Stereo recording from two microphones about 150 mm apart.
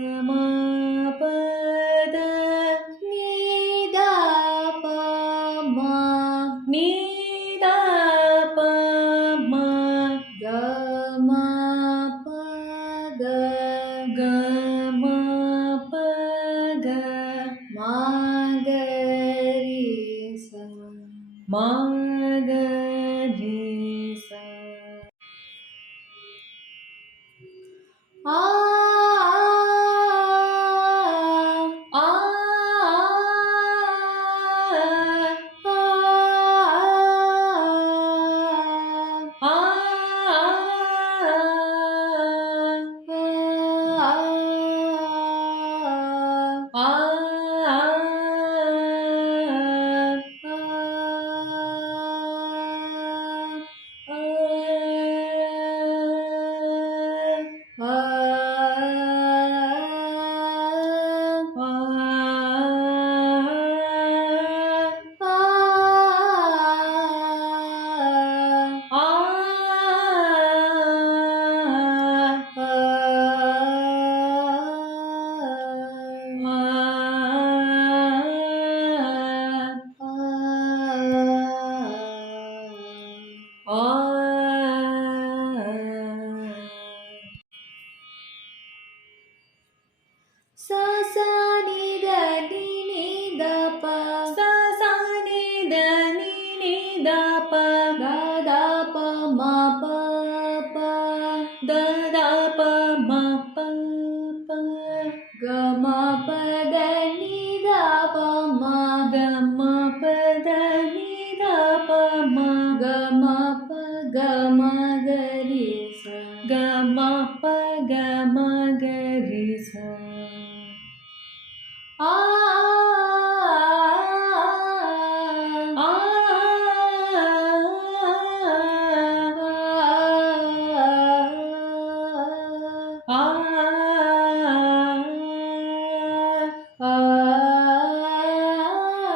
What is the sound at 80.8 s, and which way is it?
Humming, 25° right (ahead or behind).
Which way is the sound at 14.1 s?
40° right (ahead or behind).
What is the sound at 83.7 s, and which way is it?
Mantra, 40° right (ahead or behind).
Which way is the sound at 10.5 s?
25° right (ahead or behind).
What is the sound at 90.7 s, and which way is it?
Child singing, 20° right (ahead or behind).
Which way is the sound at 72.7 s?
25° right (ahead or behind).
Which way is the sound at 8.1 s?
40° right (ahead or behind).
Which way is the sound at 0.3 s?
40° right (ahead or behind).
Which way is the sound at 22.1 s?
40° right (ahead or behind).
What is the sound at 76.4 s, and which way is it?
Music, 40° right (ahead or behind).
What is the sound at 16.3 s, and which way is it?
Music, 40° right (ahead or behind).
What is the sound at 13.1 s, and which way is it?
Music, 20° right (ahead or behind).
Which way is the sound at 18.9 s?
20° right (ahead or behind).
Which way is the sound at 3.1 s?
20° right (ahead or behind).